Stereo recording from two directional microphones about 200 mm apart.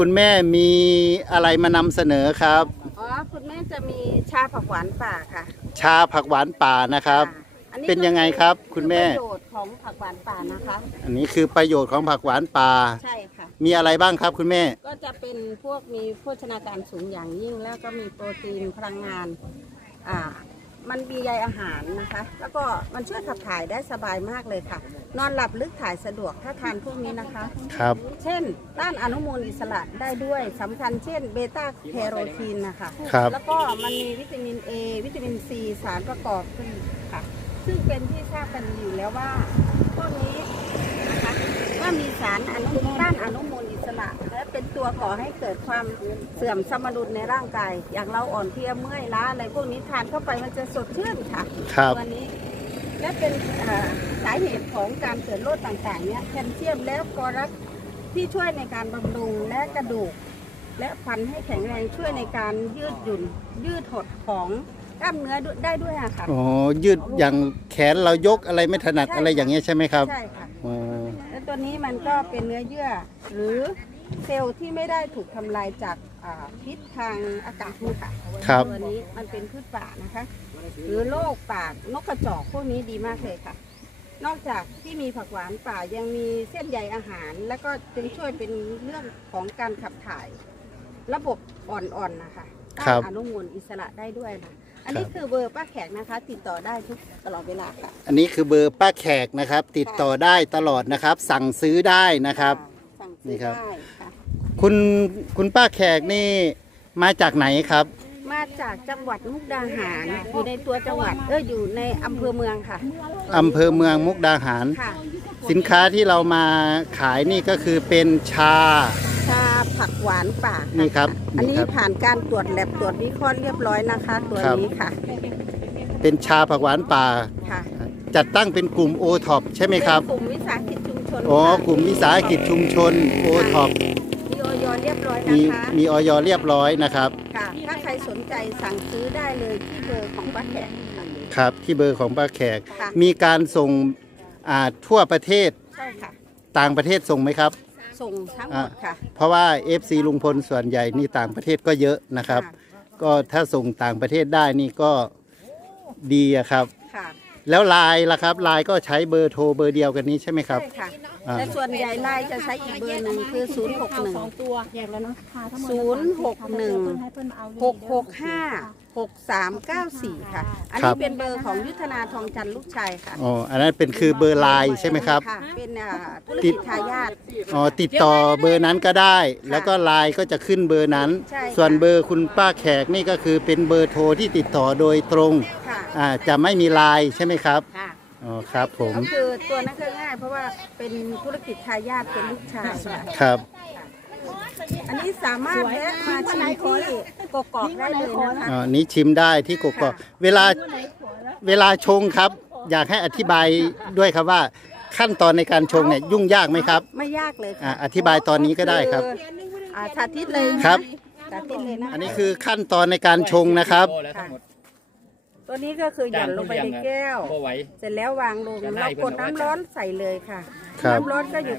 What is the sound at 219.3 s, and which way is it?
Speech, 10° right (ahead or behind).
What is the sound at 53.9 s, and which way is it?
Vehicle, 55° left (ahead or behind).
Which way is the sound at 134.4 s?
25° left (ahead or behind).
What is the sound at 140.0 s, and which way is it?
Speech, 10° left (ahead or behind).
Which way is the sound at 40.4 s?
30° left (ahead or behind).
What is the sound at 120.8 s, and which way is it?
Speech, centre (ahead or behind).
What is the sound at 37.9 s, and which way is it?
Speech, 5° left (ahead or behind).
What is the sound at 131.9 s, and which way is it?
Speech, centre (ahead or behind).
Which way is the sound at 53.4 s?
55° left (ahead or behind).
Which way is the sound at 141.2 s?
5° right (ahead or behind).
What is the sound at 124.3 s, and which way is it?
Speech, centre (ahead or behind).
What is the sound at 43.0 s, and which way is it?
Speech, 5° left (ahead or behind).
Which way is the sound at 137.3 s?
Centre (ahead or behind).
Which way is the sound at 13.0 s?
40° left (ahead or behind).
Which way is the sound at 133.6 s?
40° left (ahead or behind).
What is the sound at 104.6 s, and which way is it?
Speech, 5° right (ahead or behind).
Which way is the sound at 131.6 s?
20° left (ahead or behind).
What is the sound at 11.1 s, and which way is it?
Speech, centre (ahead or behind).